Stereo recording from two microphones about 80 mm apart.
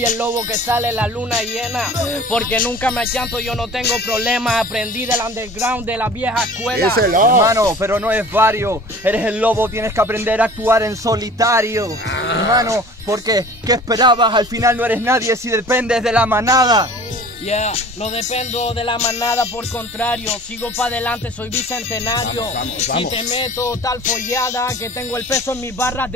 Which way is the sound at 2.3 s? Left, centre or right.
Centre.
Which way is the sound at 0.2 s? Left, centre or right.
Right.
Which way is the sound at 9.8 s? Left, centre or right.
Right.